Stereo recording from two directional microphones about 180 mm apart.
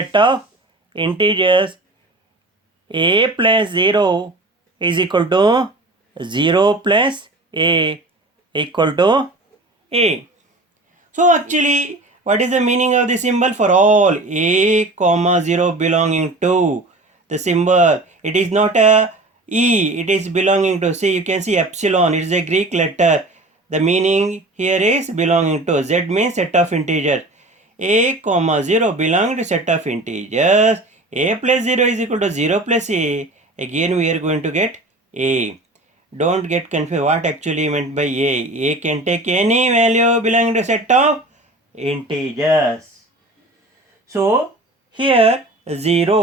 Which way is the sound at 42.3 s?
20° right (ahead or behind).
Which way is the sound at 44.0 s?
15° right (ahead or behind).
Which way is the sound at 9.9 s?
35° right (ahead or behind).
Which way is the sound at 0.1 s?
25° right (ahead or behind).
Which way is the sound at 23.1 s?
40° right (ahead or behind).